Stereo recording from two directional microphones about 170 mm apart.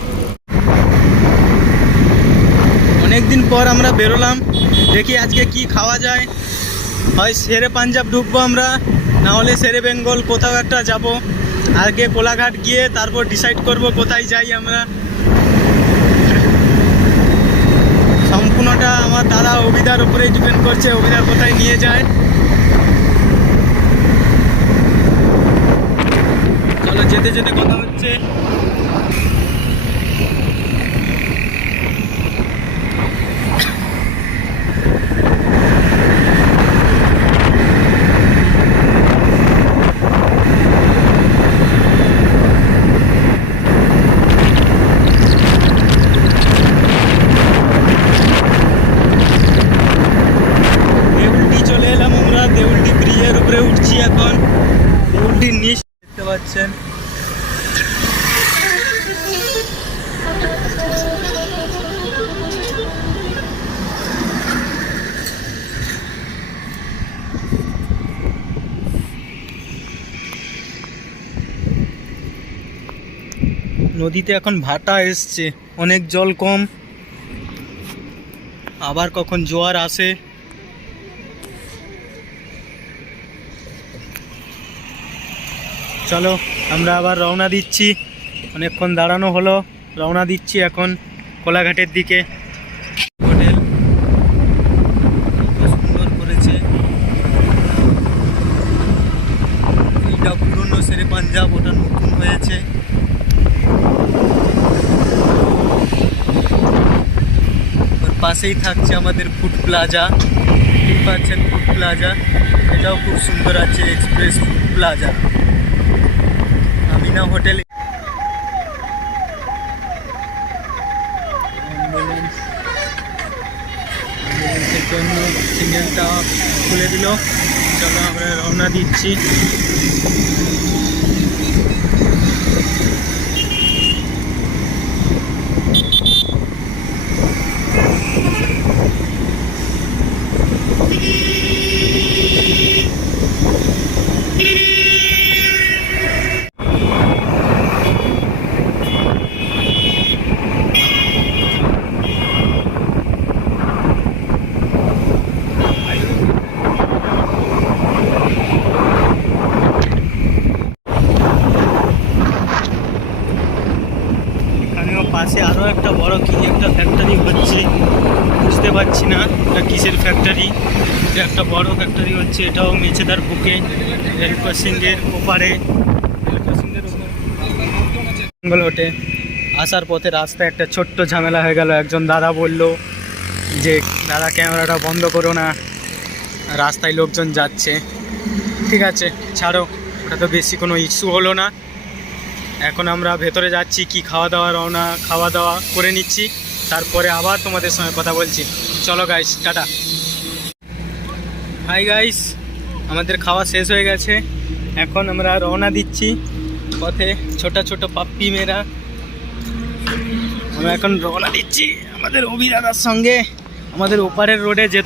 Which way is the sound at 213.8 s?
10° left (ahead or behind).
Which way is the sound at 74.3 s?
20° right (ahead or behind).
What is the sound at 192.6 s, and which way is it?
Speech, 5° right (ahead or behind).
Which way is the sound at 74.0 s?
35° right (ahead or behind).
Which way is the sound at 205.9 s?
25° left (ahead or behind).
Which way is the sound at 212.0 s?
20° left (ahead or behind).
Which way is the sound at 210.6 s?
5° left (ahead or behind).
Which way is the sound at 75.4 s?
5° left (ahead or behind).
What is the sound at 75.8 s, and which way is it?
Speech, 20° left (ahead or behind).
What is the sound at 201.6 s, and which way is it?
Speech, 10° left (ahead or behind).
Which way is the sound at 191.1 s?
5° left (ahead or behind).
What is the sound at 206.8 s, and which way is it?
Speech, 15° left (ahead or behind).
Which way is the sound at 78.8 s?
Centre (ahead or behind).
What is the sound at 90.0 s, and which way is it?
Speech, 25° right (ahead or behind).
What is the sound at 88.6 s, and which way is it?
Speech, 5° right (ahead or behind).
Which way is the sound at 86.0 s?
15° right (ahead or behind).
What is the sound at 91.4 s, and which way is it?
Speech, 5° right (ahead or behind).